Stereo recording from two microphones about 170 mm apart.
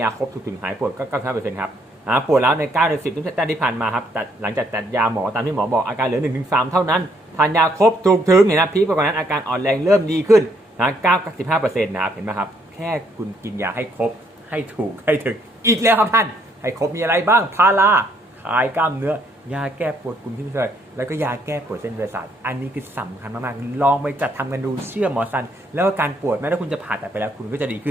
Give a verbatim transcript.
ยาครบถูกถึงหายปวดก็ เก้าสิบห้าเปอร์เซ็นต์ ครับปวดแล้วในเก้าในสิบตั้งแต่ที่ผ่านมาครับแต่หลังจากตัดยาหมอตามที่หมอบอกอาการเหลือ หนึ่งถึงสาม เท่านั้นทานยาครบถูกถึงเห็นนะพีคกว่านั้นอาการอ่อนแรงเริ่มดีขึ้นนะเก้าสิบห้าเปอร์เซ็นต์ นะครับเห็นไหมครับแค่คุณกินยาให้ครบให้ถูกให้ถึงอีกแล้วครับท่านให้ครบมีอะไรบ้างพาราคลายกล้ามเนื้อยาแก้ปวดกลุ่มที่ไม่เคยแล้วก็ยาแก้ปวดเส้นประสาทอันนี้คือสำคัญมากๆลองไปจัดทำกันดูเชื่อหมอซันแล้วการปวดแม้ถ้าคุณจะผ่าตัดไปแล้วคุณก็จะดีขึ้น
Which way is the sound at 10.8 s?
Centre (ahead or behind).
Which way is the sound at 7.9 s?
20° right (ahead or behind).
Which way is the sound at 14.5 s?
10° right (ahead or behind).